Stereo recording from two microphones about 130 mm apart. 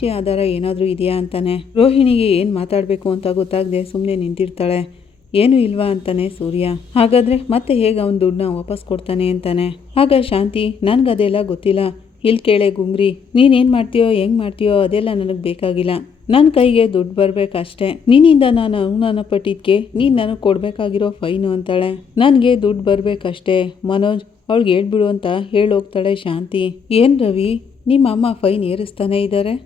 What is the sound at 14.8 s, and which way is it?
A woman's voice, 45° left (ahead or behind).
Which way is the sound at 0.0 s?
50° left (ahead or behind).